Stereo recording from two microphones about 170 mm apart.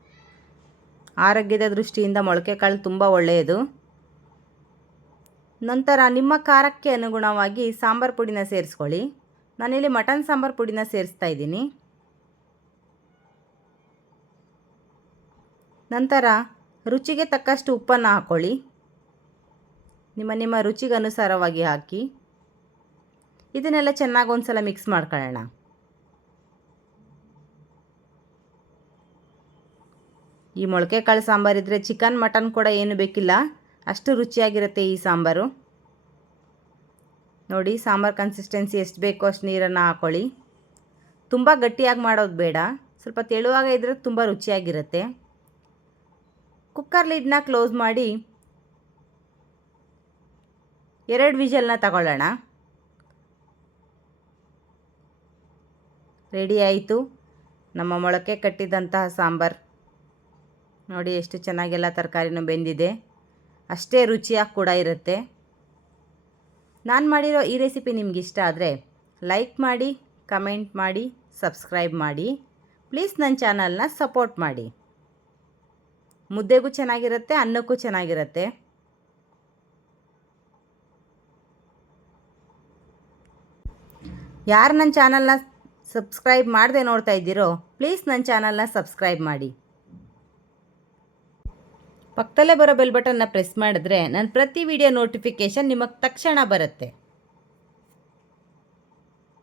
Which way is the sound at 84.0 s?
15° right (ahead or behind).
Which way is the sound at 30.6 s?
20° right (ahead or behind).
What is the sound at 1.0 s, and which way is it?
A woman's voice, 10° right (ahead or behind).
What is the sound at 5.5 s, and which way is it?
A woman's voice, 15° right (ahead or behind).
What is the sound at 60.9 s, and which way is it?
A woman's voice, 15° right (ahead or behind).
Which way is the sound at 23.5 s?
15° right (ahead or behind).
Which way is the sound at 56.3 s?
20° right (ahead or behind).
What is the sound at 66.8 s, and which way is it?
A woman's voice, 15° right (ahead or behind).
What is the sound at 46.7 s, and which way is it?
A woman's voice, 15° right (ahead or behind).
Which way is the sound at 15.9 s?
15° right (ahead or behind).